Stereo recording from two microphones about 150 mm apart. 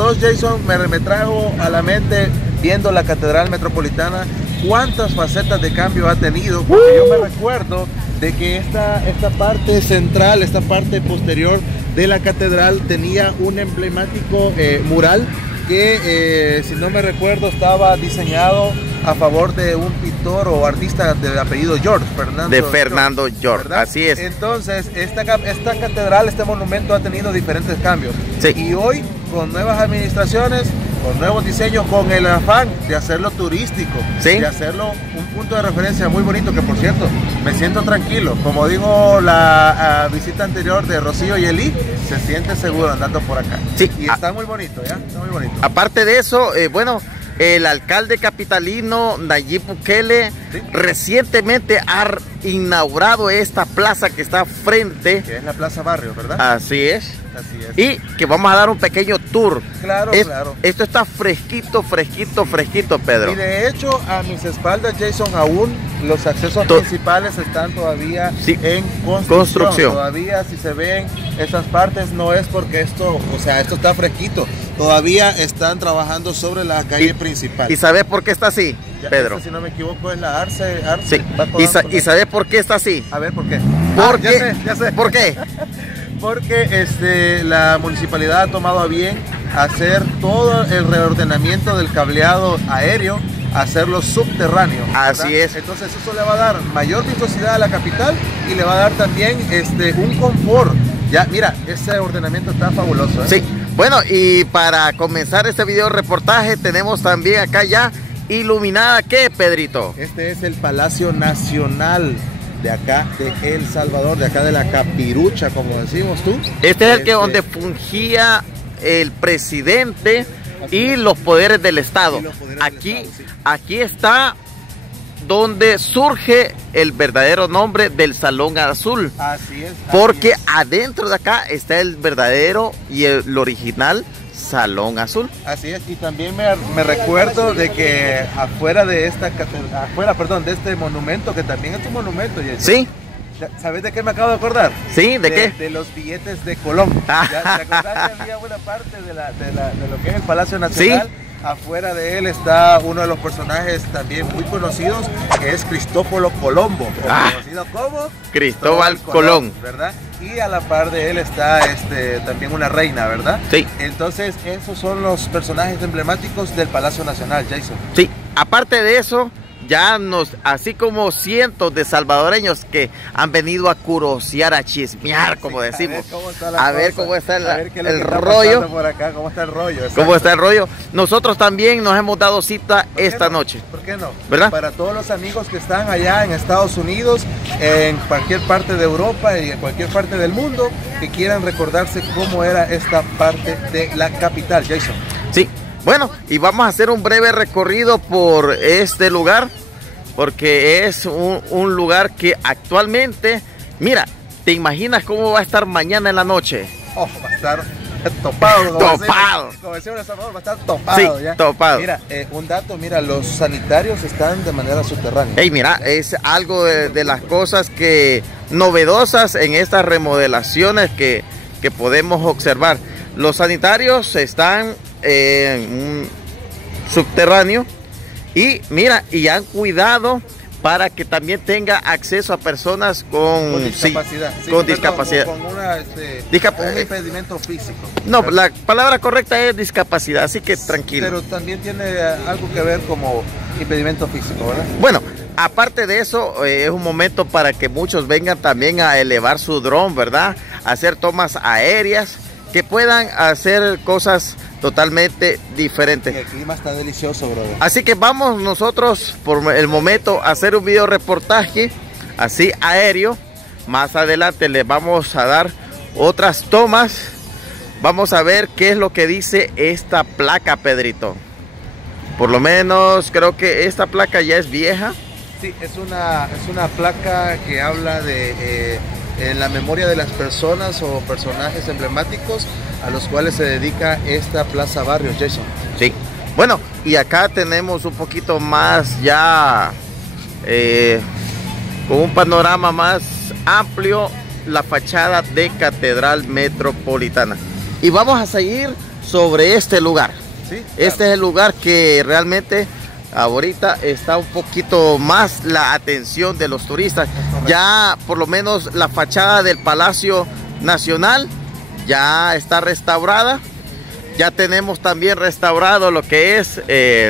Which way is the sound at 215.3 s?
10° right (ahead or behind).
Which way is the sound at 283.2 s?
25° right (ahead or behind).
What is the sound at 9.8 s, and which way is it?
Speech, 50° left (ahead or behind).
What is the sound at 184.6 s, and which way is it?
Speech, 5° left (ahead or behind).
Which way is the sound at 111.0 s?
40° left (ahead or behind).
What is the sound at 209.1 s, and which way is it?
Speech, 10° right (ahead or behind).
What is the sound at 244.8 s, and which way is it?
Speech, 15° right (ahead or behind).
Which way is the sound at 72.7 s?
90° right.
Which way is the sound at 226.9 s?
15° right (ahead or behind).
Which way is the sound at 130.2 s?
20° right (ahead or behind).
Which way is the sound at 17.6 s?
40° left (ahead or behind).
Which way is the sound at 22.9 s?
15° right (ahead or behind).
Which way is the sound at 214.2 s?
25° left (ahead or behind).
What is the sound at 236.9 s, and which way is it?
Speech, centre (ahead or behind).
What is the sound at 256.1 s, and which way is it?
Speech, 30° left (ahead or behind).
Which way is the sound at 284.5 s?
40° right (ahead or behind).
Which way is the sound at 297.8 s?
30° right (ahead or behind).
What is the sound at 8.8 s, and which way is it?
Speech, 25° left (ahead or behind).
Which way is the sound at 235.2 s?
Centre (ahead or behind).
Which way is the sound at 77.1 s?
80° right.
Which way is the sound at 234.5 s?
20° right (ahead or behind).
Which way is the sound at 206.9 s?
5° left (ahead or behind).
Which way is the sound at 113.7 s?
55° left (ahead or behind).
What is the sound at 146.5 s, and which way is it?
Speech, 5° left (ahead or behind).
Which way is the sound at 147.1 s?
15° right (ahead or behind).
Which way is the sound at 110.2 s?
70° left (ahead or behind).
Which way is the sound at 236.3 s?
20° right (ahead or behind).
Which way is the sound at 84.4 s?
Centre (ahead or behind).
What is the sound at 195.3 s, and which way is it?
Speech, 20° right (ahead or behind).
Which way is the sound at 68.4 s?
15° right (ahead or behind).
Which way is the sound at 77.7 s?
15° right (ahead or behind).